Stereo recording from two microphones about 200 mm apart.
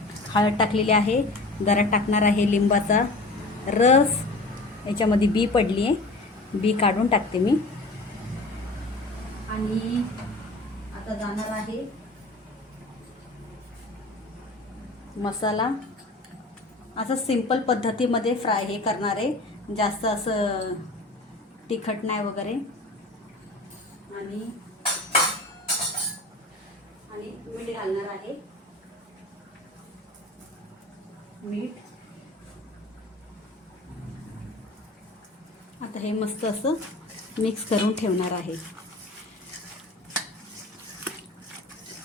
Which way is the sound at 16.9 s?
30° left (ahead or behind).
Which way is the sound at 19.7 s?
30° left (ahead or behind).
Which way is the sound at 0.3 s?
20° left (ahead or behind).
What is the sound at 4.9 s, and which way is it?
A woman's voice, 25° left (ahead or behind).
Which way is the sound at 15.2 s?
20° left (ahead or behind).